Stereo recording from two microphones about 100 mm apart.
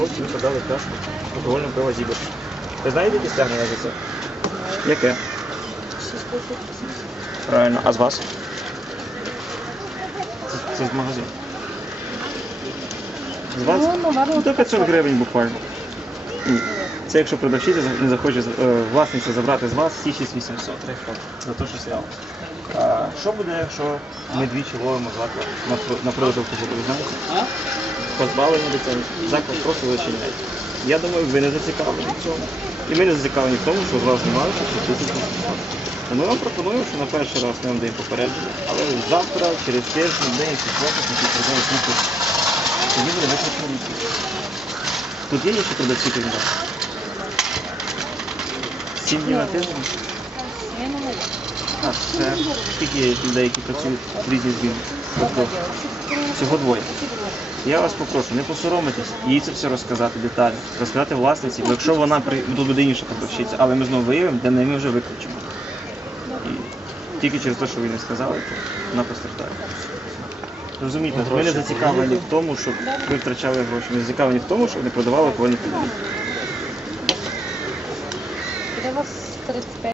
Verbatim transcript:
Ось ви подали пляшку алкогольного пива Зібр. Ви знаєте, які стягнення за це? Яке? Правильно. А з вас? Це, це з магазину. З вас? Ну, до п'ятсот гривень буквально. Це якщо продавщиця не захоче власниця забрати з вас всі шість тисяч вісімсот за те, що сняв. А що буде, якщо ми двічі ловимо заклад на продаж алкоголю, ви знаєте? Позбавлення ліцензії. Заклад просто зачиняють. Я думаю, ви не зацікавлені в цьому. І ми не зацікавлені в тому, що з вас знімають шість тисяч вісімсот. Ми вам пропонуємо, що на перший раз ми вам даємо попередження, але завтра, через тиждень, день, четвертий, які продають кількість, тоді буде викликано ліцензію. Тут є ще продавці кандидати? Сім днів на тиждень? А ще скільки є людей, які працюють в різні зміни? Тобто всього двоє. Я вас попрошу, не посоромитись, їй це все розказати детально, розказати власниці, бо якщо вона буде інша продавщиця, але ми знову виявимо, де ми вже виключимо. І тільки через те, що ви не сказали, то вона постраждає. Розумієте, ми не зацікавлені в тому, щоб ви втрачали гроші, ми зацікавлені в тому, щоб не продавали алкогольні напої.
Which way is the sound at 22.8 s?
5° right (ahead or behind).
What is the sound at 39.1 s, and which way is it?
Speech, 30° right (ahead or behind).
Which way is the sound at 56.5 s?
10° right (ahead or behind).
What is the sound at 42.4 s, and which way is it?
Engine, centre (ahead or behind).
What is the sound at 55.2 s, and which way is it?
Speech, 10° right (ahead or behind).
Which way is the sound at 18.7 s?
20° right (ahead or behind).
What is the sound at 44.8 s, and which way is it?
Speech, 5° right (ahead or behind).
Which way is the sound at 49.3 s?
10° right (ahead or behind).